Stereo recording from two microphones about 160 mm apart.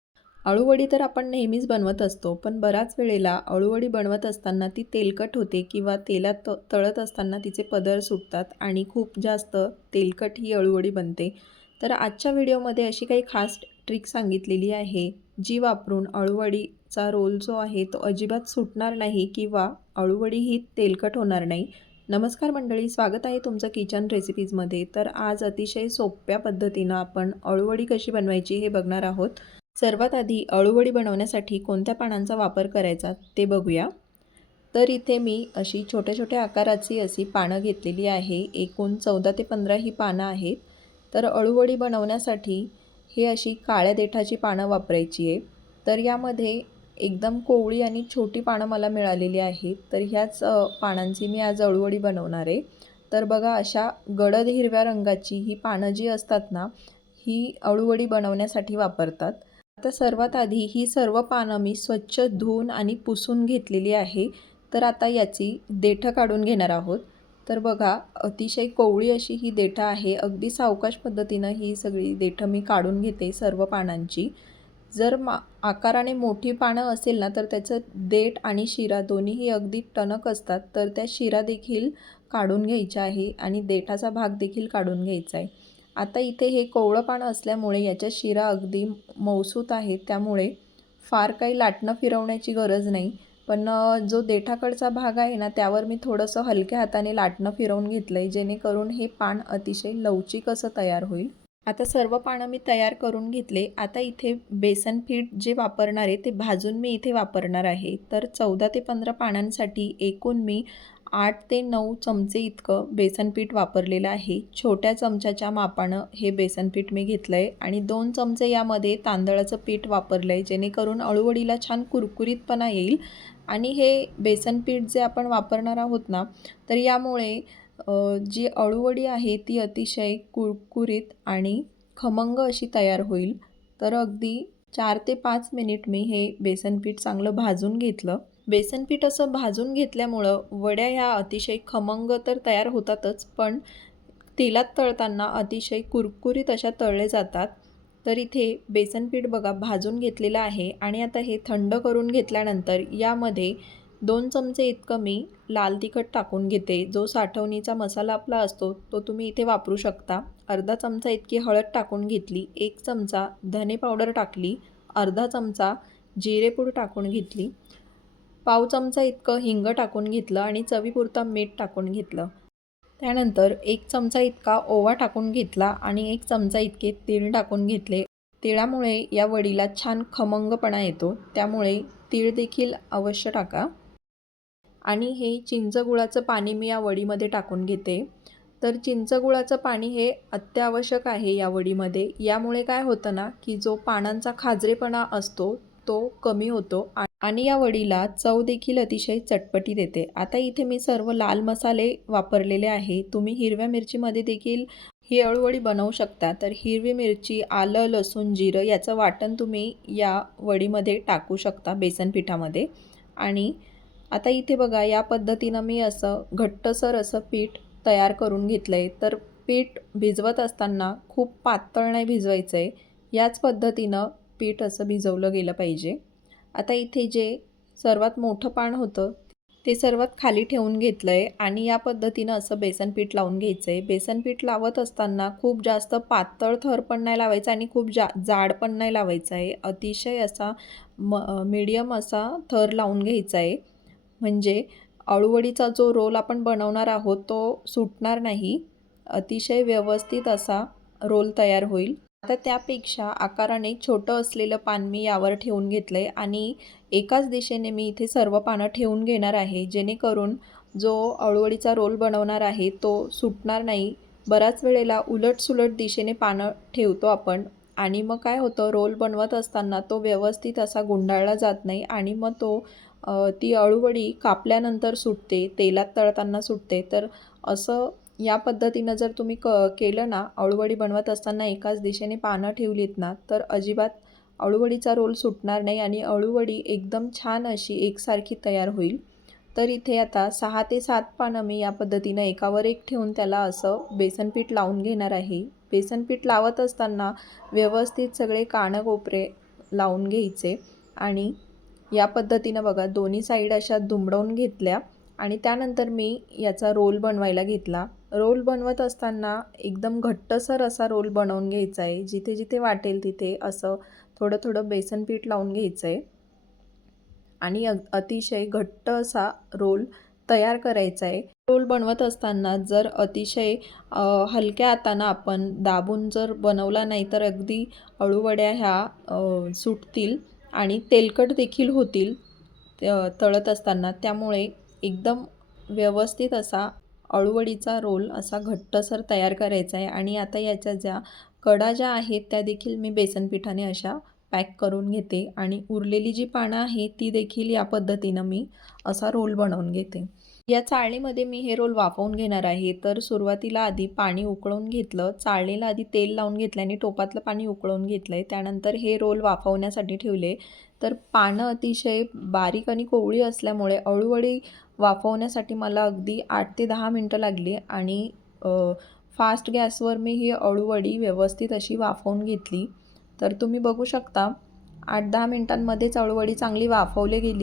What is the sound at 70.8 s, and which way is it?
A woman's voice, 25° left (ahead or behind).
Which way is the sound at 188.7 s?
25° left (ahead or behind).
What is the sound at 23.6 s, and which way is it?
A woman's voice, 35° left (ahead or behind).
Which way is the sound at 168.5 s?
30° left (ahead or behind).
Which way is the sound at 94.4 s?
25° left (ahead or behind).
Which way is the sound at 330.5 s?
35° left (ahead or behind).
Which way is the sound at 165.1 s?
35° left (ahead or behind).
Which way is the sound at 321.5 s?
35° left (ahead or behind).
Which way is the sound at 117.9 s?
30° left (ahead or behind).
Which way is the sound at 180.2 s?
20° left (ahead or behind).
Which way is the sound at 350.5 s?
35° left (ahead or behind).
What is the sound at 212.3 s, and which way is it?
A woman's voice, 35° left (ahead or behind).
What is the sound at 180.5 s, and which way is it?
A woman's voice, 30° left (ahead or behind).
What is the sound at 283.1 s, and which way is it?
A woman's voice, 25° left (ahead or behind).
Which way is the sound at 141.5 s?
35° left (ahead or behind).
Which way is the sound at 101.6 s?
45° left (ahead or behind).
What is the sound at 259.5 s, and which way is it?
Speech, 30° left (ahead or behind).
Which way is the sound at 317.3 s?
20° left (ahead or behind).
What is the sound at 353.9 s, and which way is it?
Speech, 35° left (ahead or behind).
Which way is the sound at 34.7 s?
30° left (ahead or behind).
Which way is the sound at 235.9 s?
35° left (ahead or behind).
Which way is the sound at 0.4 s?
35° left (ahead or behind).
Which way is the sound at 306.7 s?
20° left (ahead or behind).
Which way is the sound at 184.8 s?
25° left (ahead or behind).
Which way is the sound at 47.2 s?
25° left (ahead or behind).